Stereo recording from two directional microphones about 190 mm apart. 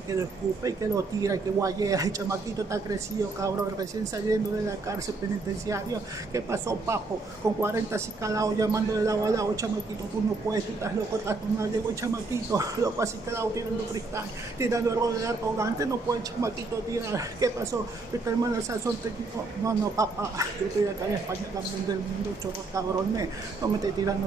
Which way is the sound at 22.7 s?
20° right (ahead or behind).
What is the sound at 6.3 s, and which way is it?
Speech, 15° right (ahead or behind).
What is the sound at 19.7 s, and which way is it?
Speech, 15° right (ahead or behind).